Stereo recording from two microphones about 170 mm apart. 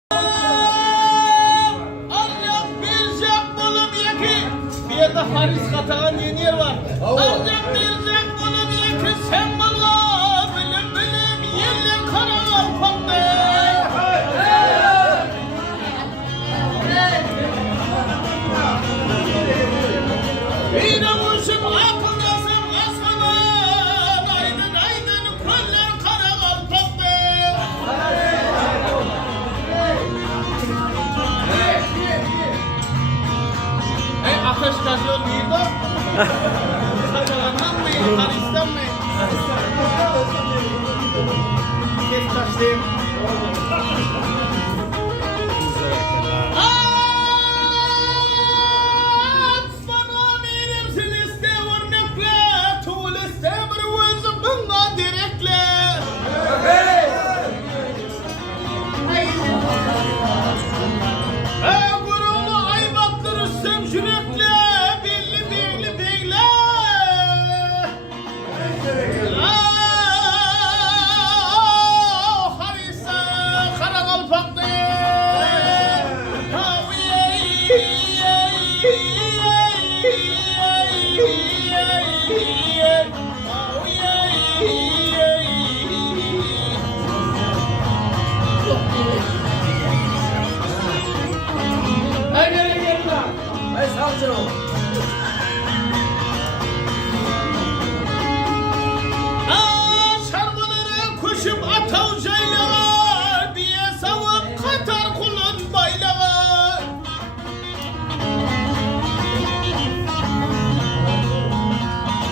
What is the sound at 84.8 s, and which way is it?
Music, 10° left (ahead or behind).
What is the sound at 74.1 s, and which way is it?
Music, 5° left (ahead or behind).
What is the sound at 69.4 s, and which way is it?
Music, 5° left (ahead or behind).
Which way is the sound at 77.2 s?
5° left (ahead or behind).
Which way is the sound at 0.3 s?
10° left (ahead or behind).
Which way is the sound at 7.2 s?
10° left (ahead or behind).